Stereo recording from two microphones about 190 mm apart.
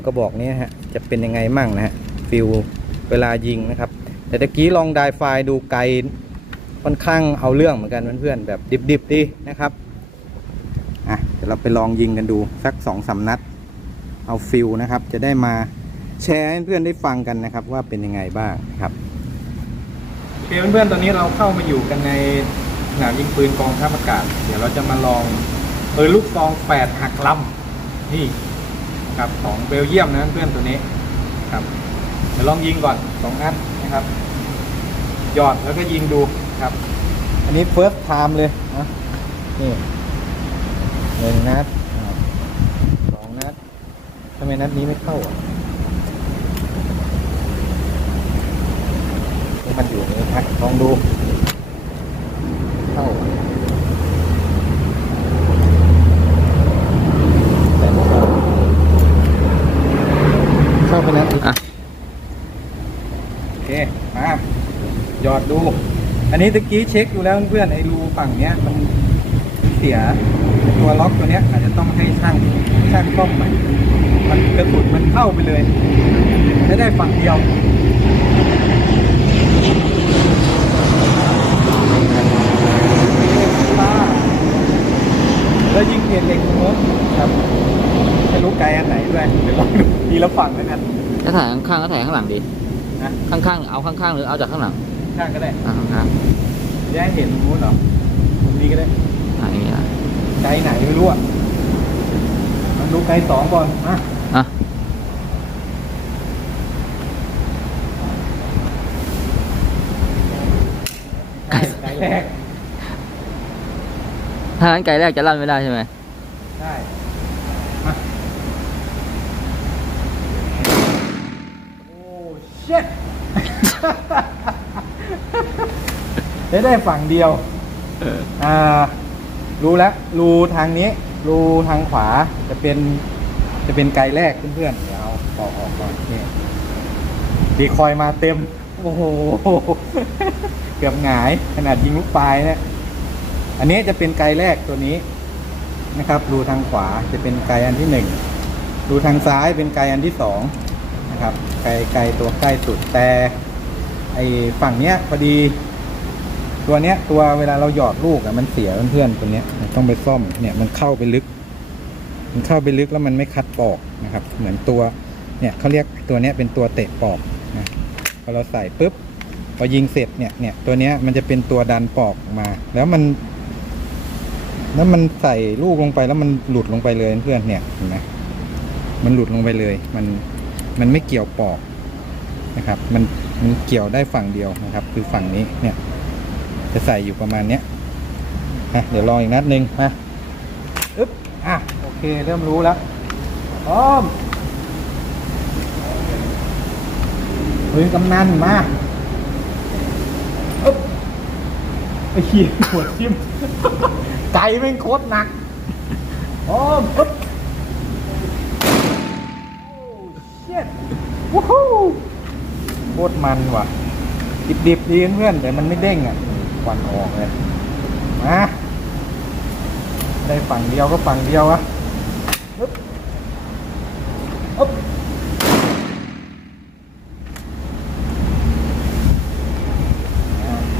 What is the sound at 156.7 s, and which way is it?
Speech, 10° right (ahead or behind).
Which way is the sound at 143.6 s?
15° right (ahead or behind).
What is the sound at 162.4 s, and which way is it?
Speech, 50° right (ahead or behind).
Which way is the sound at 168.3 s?
50° right (ahead or behind).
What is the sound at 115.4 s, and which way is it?
Speech, 5° left (ahead or behind).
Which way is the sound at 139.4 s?
15° right (ahead or behind).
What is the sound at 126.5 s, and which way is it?
Speech, 15° right (ahead or behind).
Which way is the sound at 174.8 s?
40° right (ahead or behind).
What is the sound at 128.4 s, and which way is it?
Speech, 15° right (ahead or behind).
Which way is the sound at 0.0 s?
10° right (ahead or behind).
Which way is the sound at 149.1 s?
15° right (ahead or behind).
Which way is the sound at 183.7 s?
55° right (ahead or behind).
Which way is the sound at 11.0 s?
15° right (ahead or behind).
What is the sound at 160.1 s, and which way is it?
Speech, 50° right (ahead or behind).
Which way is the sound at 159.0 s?
30° right (ahead or behind).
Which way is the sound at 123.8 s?
10° right (ahead or behind).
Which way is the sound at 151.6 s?
15° right (ahead or behind).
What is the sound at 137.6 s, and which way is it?
Speech, 15° right (ahead or behind).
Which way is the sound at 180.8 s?
55° right (ahead or behind).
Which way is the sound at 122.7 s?
15° right (ahead or behind).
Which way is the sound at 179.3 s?
60° right (ahead or behind).